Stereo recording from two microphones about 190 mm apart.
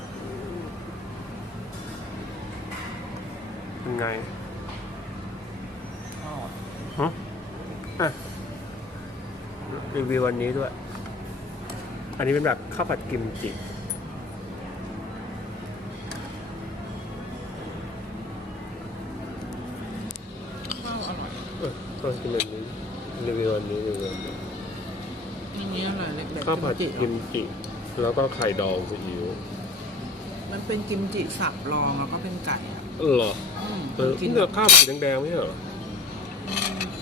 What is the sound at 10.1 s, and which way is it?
Speech, 10° left (ahead or behind).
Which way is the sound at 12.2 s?
10° left (ahead or behind).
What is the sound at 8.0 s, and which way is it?
Speech, 20° left (ahead or behind).